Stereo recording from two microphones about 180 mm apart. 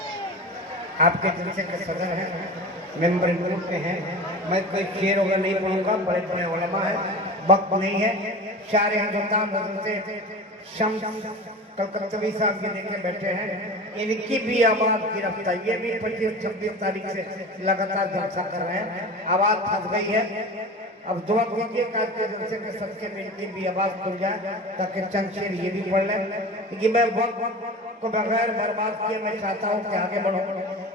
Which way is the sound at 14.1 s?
35° right (ahead or behind).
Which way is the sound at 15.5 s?
40° right (ahead or behind).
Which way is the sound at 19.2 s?
40° right (ahead or behind).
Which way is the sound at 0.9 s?
40° right (ahead or behind).